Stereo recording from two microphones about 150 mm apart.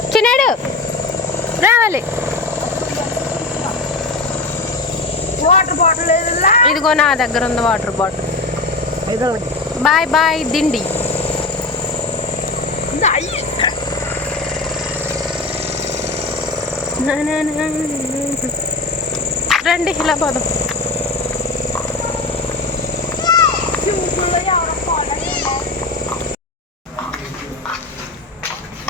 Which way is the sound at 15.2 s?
35° right (ahead or behind).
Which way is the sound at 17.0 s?
5° right (ahead or behind).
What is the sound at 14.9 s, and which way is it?
Vehicle, 15° right (ahead or behind).